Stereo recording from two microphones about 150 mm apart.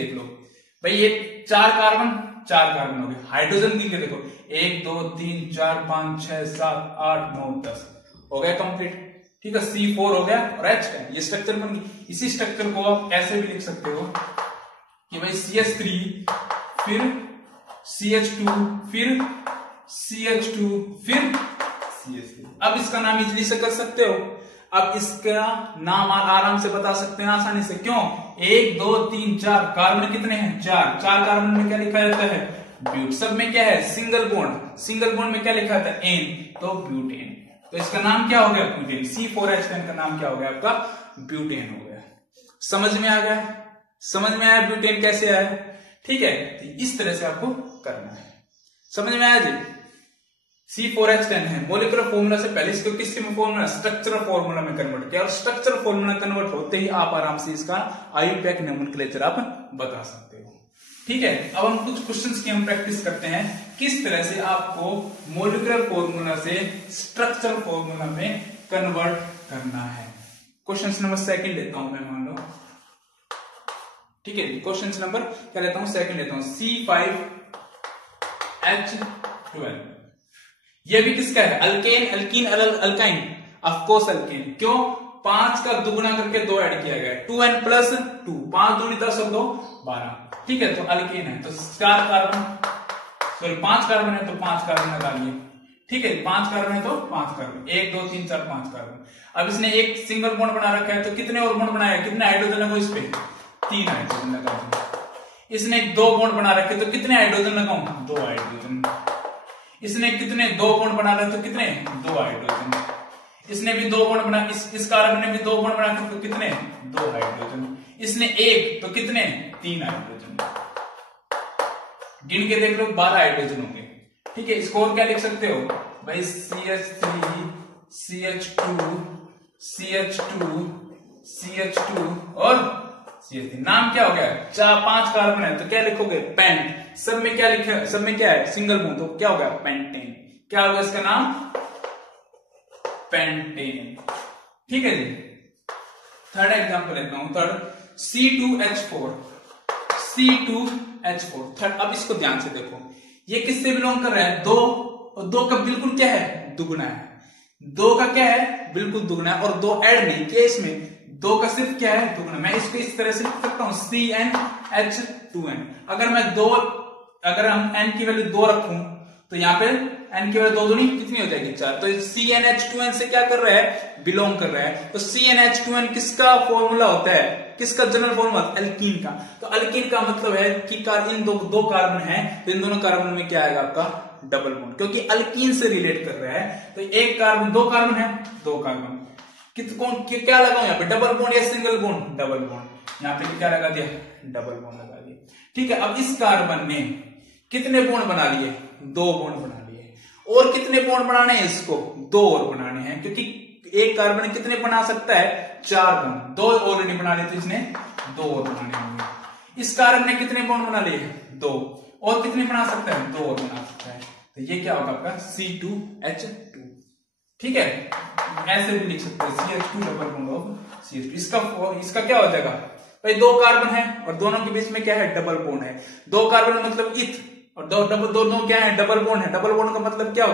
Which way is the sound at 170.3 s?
20° right (ahead or behind).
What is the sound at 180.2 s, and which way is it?
A man's voice, 25° right (ahead or behind).